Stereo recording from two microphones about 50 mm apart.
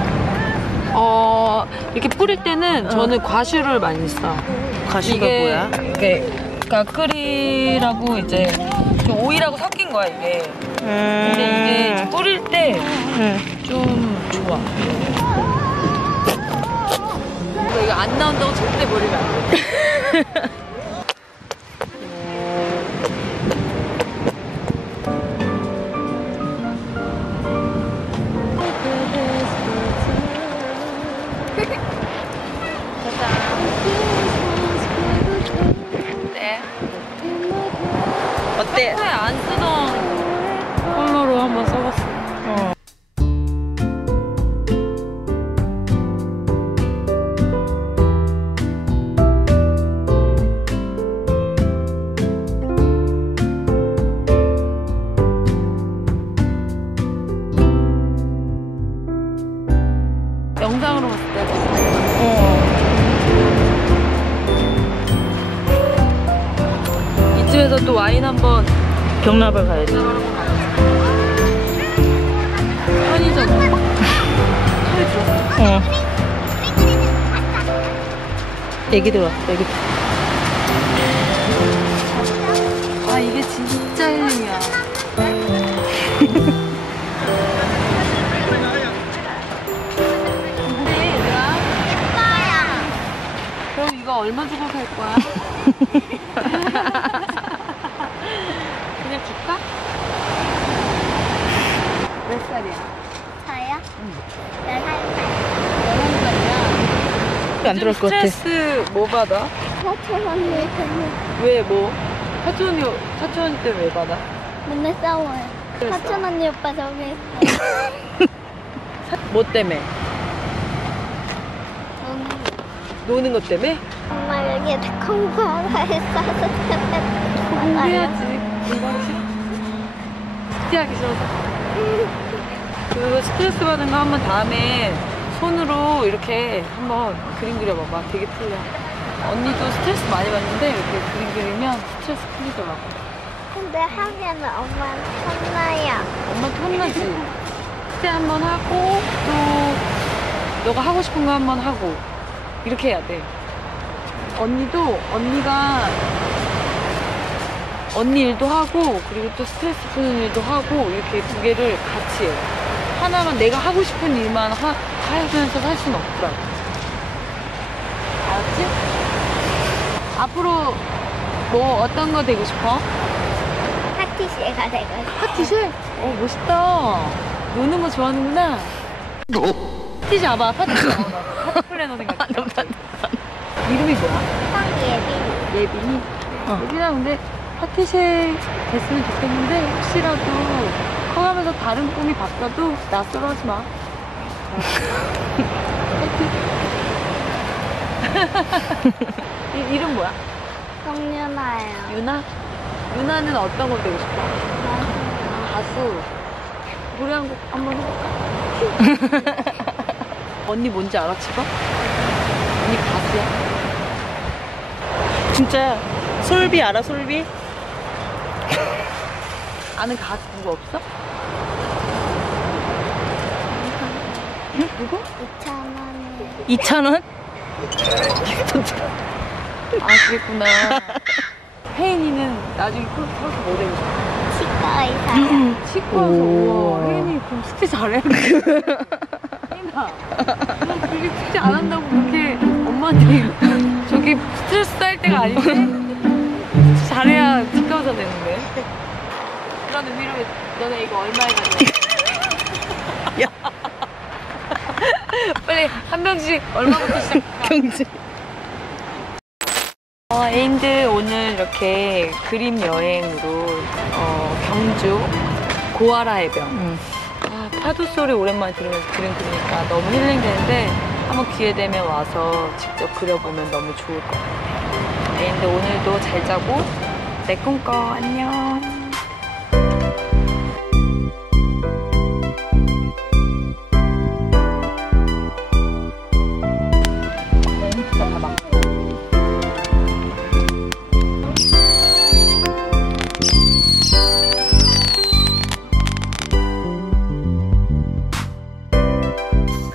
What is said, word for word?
어 이렇게 뿌릴 때는 어. 저는 과슈를 많이 써. 과슈가 뭐야? 이게 가크리라고 이제 오일하고 섞인 거야 이게. 음. 근데 이게 뿌릴 때 좀 음. 좋아. 이거, 이거 안 나온다고 절대 버리면 안 돼. 어때? 평소에 안 쓰던 컬러로 한번 써봤어. 어. 영상으로 봤을 때. 어. 이쯤에서 또 와인 한번 경납을 가야지. 편의점. 어. 애기들 왔어, 애기들. 아, 이게 진짜 힐링이야. 그럼 이거 얼마 주고 살 거야? 그냥 줄까? 몇 살이야? 저요? 응. 열한 살. 열한 살이야? 안 들어올 것 같아. 스트레스 뭐 받아? 사촌 언니 때문에. 왜 뭐? 사촌 언니, 사촌 언니 때문에 왜 받아? 맨날 싸워요. 사촌 언니 오빠 저기 있어. 뭐 때문에? 노는 거. 노는 것 때문에? 엄마 여기에다 공부하라 했어서 공부해야지. 공부하기 싫어? 숙제하기 싫어서. 그 스트레스 받은 거 한번 다음에 손으로 이렇게 한번 그림 그려봐봐. 되게 풀려. 언니도 스트레스 많이 받는데 이렇게 그림 그리면 스트레스 풀리더라고. 근데 하면은 엄마한테 혼나요. 엄마한테 혼나지. 숙제 한번 하고 또 너가 하고 싶은 거 한번 하고 이렇게 해야 돼. 언니도 언니가 언니 일도 하고 그리고 또 스트레스 푸는 일도 하고 이렇게 두 개를 같이 해. 하나만 내가 하고 싶은 일만 하, 하면서 할 수는 없더라고. 알았지? 앞으로 뭐 어떤 거 되고 싶어? 파티시에가 되고 싶어. 파티시? 어 멋있다. 노는 거 좋아하는구나. 파티시 와봐. 파티시 와봐. 파티 플래너 생각. 이름이 뭐야? 예빈이. 예빈이? 어. 예빈아 근데 파티셰 됐으면 좋겠는데 혹시라도 커가면서 다른 꿈이 바뀌어도 낯설어 하지 마. 이, 이름 뭐야? 정윤아예요. 유나? 유나는 어떤 거 되고 싶어? 가수. 아, 가수. 노래 한 곡 한번 해볼까? 언니 뭔지 알아 지금? 언니 가수야? 진짜 솔비 알아 솔비? 아는 가수 누구 없어? 누구? 이천 원. 이천 원? 아 그랬구나. 혜인이는 나중에 커서 뭐 되고 싶어? 치과 의사야. 치과 의사. 우와 혜인이 그럼 숙제 잘해? 혜인아 너 그렇게 숙제 안 한다고 그렇게 엄마한테 저기 스트레스 쌓일 때가 아닌데? 잘해야 치과 의사 되는데. 그런 의미로 너네 이거 얼마에 가져와? 야 빨리 한 명씩 얼마부터 시작할까? 경제. 어, 애인들 오늘 이렇게 그림 여행으로 어, 경주 고아라 해변. 음. 아, 파도 소리 오랜만에 들으면서 그림 그리니까 너무 힐링되는데 한번 기회 되면 와서 직접 그려보면 너무 좋을 것 같아요. 애인들 오늘도 잘 자고 내 꿈꿔. 안녕.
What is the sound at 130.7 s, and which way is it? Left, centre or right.
Speech, centre.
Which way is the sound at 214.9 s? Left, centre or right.
Right.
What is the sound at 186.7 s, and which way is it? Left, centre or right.
Speech, centre.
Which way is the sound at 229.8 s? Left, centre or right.
Centre.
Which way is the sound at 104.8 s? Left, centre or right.
Right.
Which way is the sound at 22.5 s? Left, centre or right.
Left.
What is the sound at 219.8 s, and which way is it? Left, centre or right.
Speech, centre.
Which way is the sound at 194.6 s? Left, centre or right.
Centre.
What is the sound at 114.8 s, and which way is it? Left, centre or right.
Speech, centre.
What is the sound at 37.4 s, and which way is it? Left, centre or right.
Vehicle, centre.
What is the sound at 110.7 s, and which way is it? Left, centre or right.
Speech, centre.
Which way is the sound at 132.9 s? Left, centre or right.
Centre.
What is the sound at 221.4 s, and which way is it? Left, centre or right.
Vehicle, centre.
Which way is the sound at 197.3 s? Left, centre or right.
Centre.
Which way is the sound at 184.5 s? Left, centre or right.
Centre.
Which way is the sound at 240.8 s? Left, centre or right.
Centre.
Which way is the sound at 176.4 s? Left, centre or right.
Centre.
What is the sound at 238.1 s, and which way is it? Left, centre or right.
Speech, centre.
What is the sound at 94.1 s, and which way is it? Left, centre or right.
Speech, centre.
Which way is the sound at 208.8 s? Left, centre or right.
Centre.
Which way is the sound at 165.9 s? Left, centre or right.
Centre.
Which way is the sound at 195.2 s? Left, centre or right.
Right.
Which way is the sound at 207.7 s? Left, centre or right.
Centre.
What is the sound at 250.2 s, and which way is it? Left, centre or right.
Speech, centre.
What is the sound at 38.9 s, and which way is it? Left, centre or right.
Music, centre.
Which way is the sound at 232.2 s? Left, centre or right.
Centre.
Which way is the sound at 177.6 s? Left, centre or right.
Centre.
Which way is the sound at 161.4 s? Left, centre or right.
Centre.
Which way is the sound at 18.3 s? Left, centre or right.
Centre.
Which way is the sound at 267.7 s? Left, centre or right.
Centre.